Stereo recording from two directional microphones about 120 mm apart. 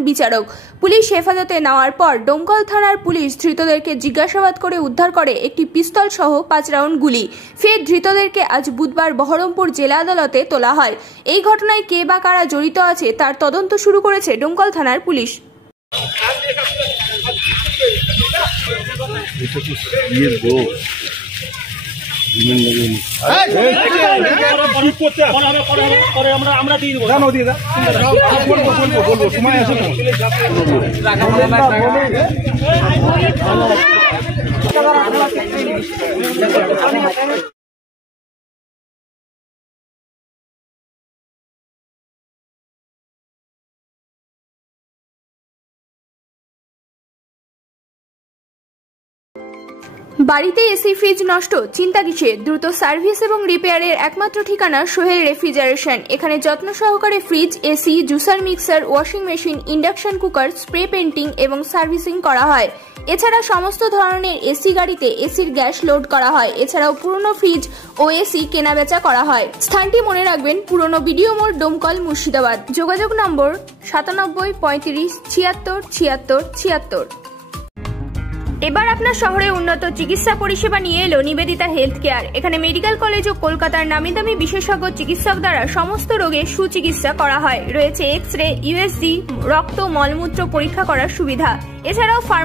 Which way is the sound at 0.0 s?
25° right (ahead or behind).